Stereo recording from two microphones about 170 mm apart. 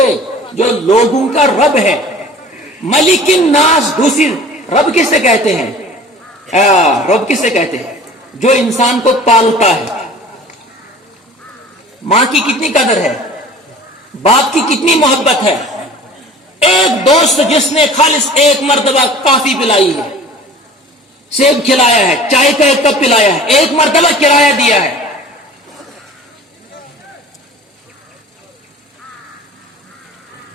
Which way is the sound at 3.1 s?
40° left (ahead or behind).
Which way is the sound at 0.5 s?
40° left (ahead or behind).